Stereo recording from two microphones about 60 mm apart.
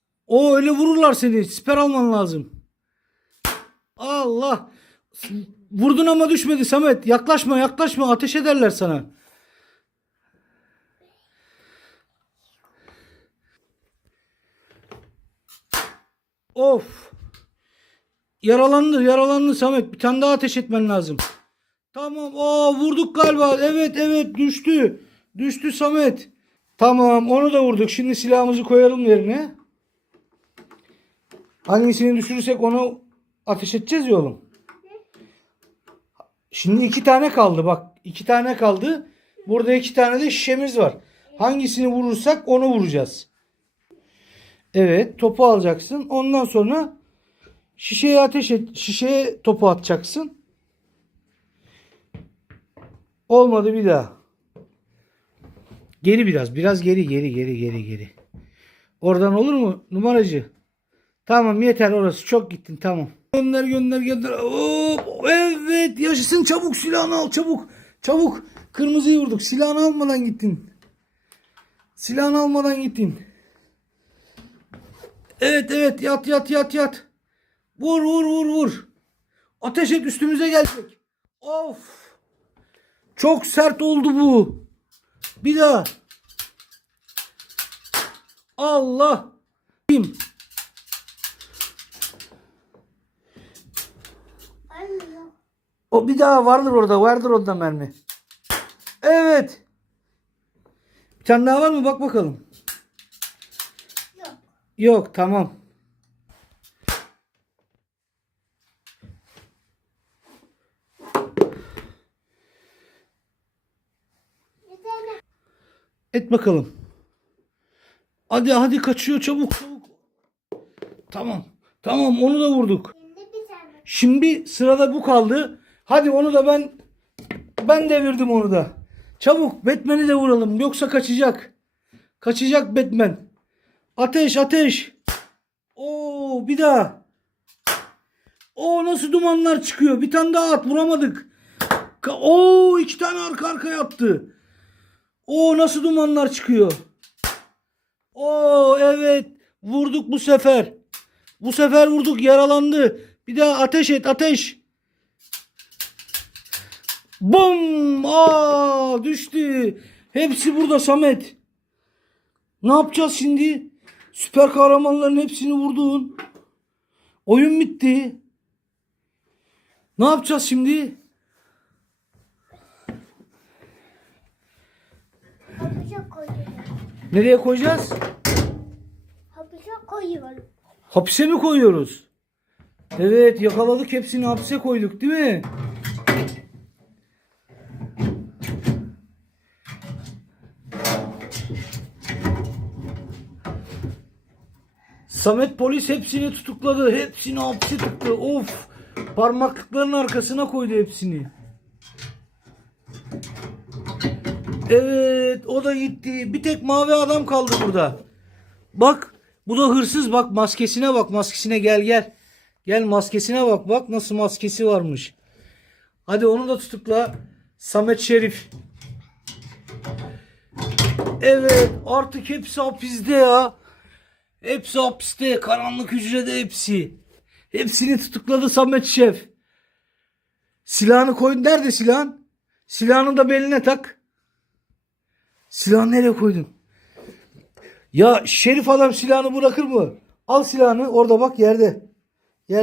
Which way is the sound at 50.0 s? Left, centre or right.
Centre.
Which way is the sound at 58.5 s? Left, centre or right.
Centre.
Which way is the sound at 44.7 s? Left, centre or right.
Right.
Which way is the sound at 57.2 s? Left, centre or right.
Right.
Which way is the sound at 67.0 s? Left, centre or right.
Right.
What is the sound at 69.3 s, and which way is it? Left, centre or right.
Speech, right.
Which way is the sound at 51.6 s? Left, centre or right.
Right.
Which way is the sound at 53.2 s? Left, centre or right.
Centre.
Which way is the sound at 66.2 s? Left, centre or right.
Right.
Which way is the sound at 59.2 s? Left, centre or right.
Right.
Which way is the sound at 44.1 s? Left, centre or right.
Centre.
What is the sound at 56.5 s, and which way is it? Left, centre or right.
Speech, centre.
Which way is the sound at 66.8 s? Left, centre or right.
Right.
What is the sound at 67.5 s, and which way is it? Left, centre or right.
Speech, right.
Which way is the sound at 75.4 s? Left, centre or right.
Centre.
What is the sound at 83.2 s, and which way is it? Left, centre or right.
Speech, right.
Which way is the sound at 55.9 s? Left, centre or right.
Right.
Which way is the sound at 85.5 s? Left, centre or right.
Right.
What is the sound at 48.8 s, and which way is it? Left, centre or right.
Speech, centre.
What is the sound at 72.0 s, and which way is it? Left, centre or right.
Speech, right.